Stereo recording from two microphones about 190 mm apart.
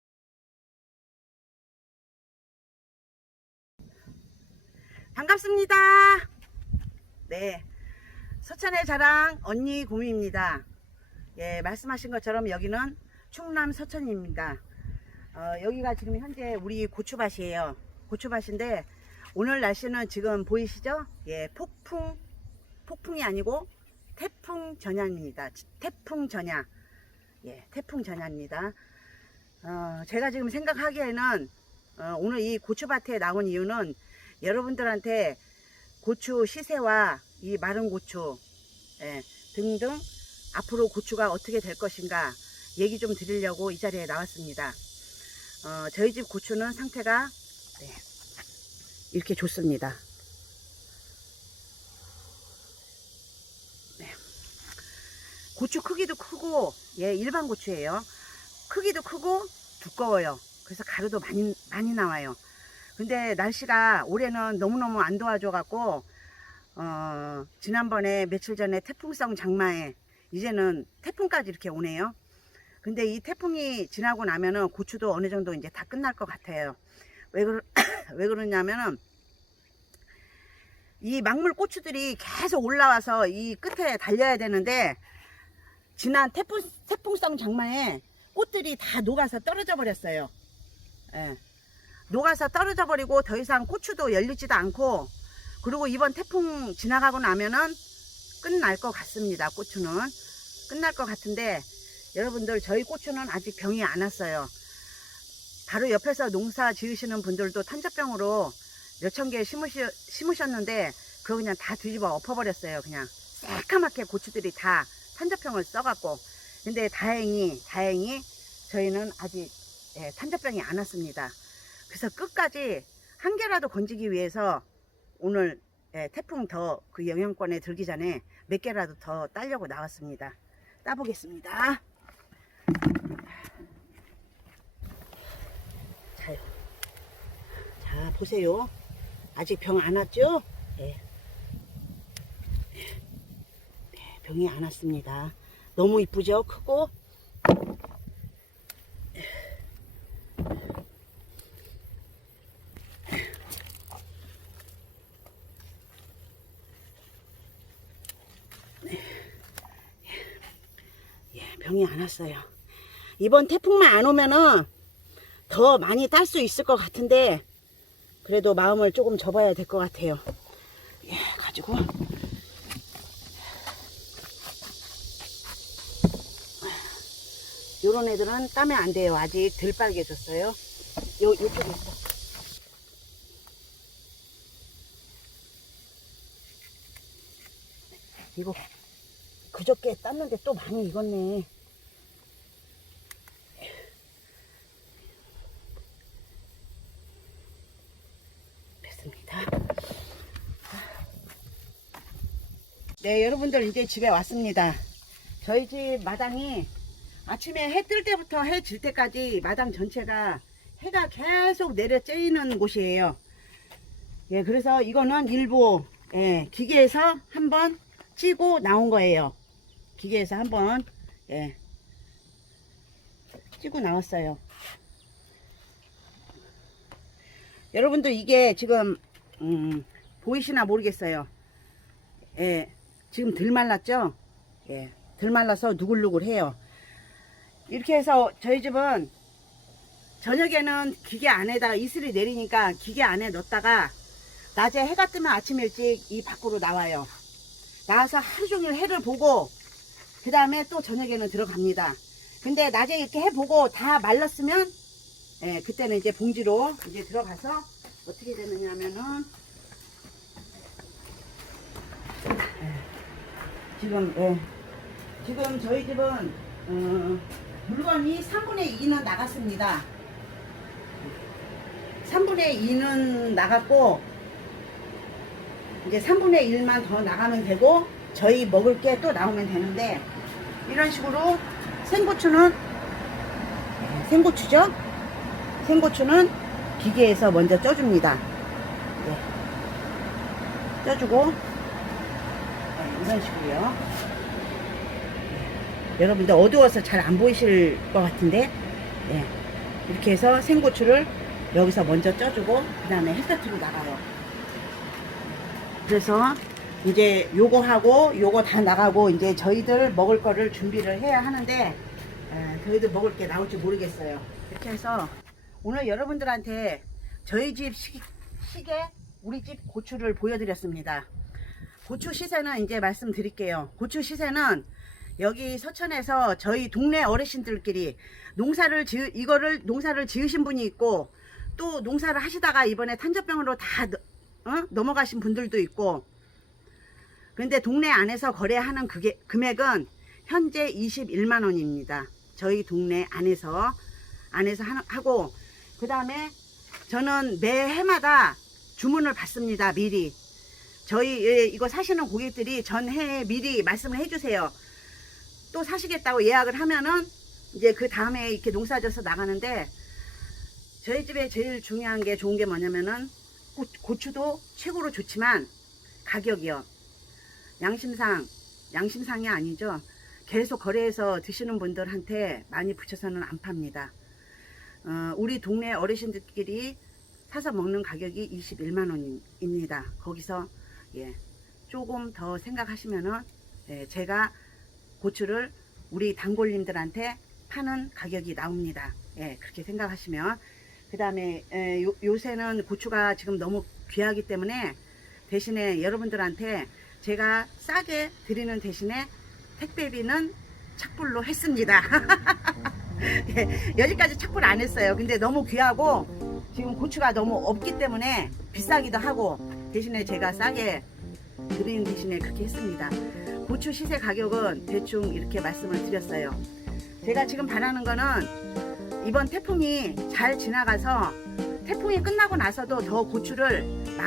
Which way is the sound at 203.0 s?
45° left (ahead or behind).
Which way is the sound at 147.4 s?
20° left (ahead or behind).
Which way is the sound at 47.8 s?
Centre (ahead or behind).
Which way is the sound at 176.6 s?
30° left (ahead or behind).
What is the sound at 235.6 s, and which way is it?
Speech, 25° left (ahead or behind).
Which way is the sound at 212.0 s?
70° left (ahead or behind).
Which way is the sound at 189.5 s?
20° left (ahead or behind).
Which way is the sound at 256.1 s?
35° left (ahead or behind).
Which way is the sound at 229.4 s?
10° left (ahead or behind).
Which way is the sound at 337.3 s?
5° left (ahead or behind).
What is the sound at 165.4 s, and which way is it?
Speech, 30° left (ahead or behind).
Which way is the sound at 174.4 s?
20° left (ahead or behind).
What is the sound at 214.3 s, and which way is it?
Speech, 65° left (ahead or behind).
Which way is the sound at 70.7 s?
Centre (ahead or behind).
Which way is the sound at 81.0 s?
Centre (ahead or behind).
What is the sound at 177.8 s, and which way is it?
Speech, 30° left (ahead or behind).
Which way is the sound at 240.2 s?
15° left (ahead or behind).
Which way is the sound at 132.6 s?
Centre (ahead or behind).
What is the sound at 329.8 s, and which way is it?
A woman's voice, 5° left (ahead or behind).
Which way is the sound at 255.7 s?
20° left (ahead or behind).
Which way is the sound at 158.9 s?
55° left (ahead or behind).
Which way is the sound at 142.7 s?
40° left (ahead or behind).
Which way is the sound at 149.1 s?
40° left (ahead or behind).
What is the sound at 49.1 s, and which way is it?
Speech, centre (ahead or behind).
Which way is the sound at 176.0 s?
15° left (ahead or behind).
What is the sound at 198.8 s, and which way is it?
Dog, 40° left (ahead or behind).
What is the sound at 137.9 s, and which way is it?
Speech, 40° left (ahead or behind).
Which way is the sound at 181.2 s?
30° left (ahead or behind).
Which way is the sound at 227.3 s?
40° left (ahead or behind).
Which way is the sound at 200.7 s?
15° left (ahead or behind).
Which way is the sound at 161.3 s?
40° left (ahead or behind).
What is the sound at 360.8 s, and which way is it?
Speech, 10° left (ahead or behind).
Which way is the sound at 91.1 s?
25° right (ahead or behind).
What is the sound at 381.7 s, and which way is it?
A woman's voice, 5° left (ahead or behind).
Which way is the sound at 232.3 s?
15° left (ahead or behind).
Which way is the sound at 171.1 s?
25° left (ahead or behind).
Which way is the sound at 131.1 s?
15° left (ahead or behind).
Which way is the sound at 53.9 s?
Centre (ahead or behind).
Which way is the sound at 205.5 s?
20° left (ahead or behind).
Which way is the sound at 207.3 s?
35° left (ahead or behind).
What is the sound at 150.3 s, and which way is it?
Vehicle, 30° left (ahead or behind).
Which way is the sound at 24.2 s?
10° right (ahead or behind).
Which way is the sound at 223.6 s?
60° left (ahead or behind).